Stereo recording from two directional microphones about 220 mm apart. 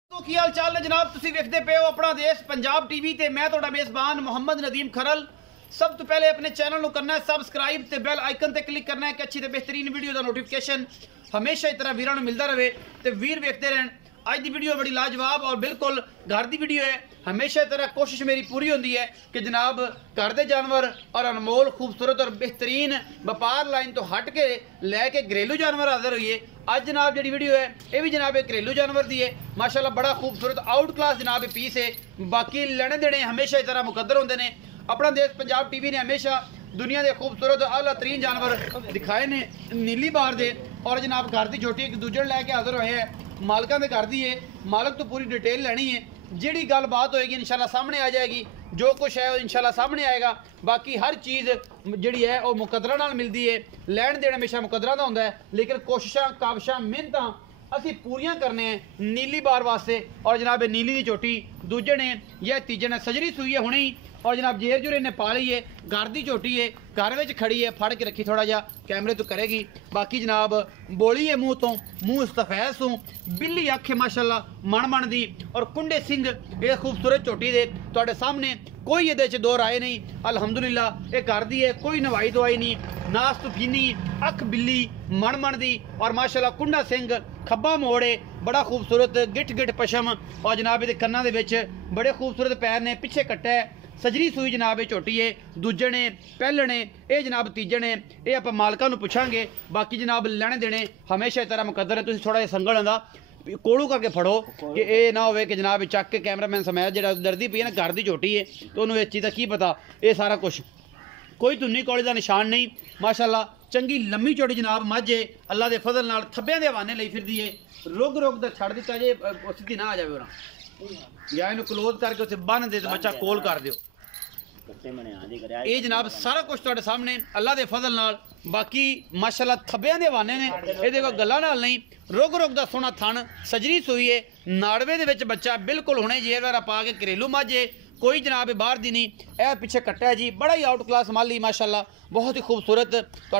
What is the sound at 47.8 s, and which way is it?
A man's voice, 15° right (ahead or behind).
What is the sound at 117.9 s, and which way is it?
Speech, 10° right (ahead or behind).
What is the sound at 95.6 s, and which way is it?
A man's voice, 50° left (ahead or behind).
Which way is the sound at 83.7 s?
45° left (ahead or behind).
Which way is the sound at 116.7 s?
5° left (ahead or behind).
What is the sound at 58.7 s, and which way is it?
A man's voice, 5° right (ahead or behind).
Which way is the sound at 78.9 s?
30° left (ahead or behind).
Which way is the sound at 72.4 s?
35° left (ahead or behind).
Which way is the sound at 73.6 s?
45° left (ahead or behind).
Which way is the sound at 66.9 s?
30° left (ahead or behind).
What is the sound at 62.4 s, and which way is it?
Speech, 45° left (ahead or behind).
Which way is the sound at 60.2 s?
20° left (ahead or behind).